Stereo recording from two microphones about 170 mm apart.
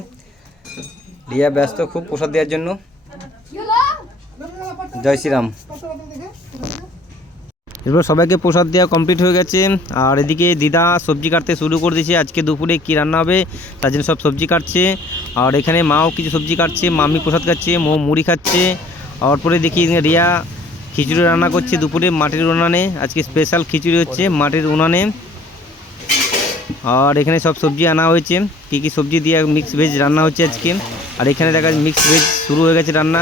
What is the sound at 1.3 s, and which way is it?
A man's voice, 5° left (ahead or behind).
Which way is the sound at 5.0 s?
Centre (ahead or behind).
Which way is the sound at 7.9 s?
15° left (ahead or behind).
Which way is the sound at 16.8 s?
10° left (ahead or behind).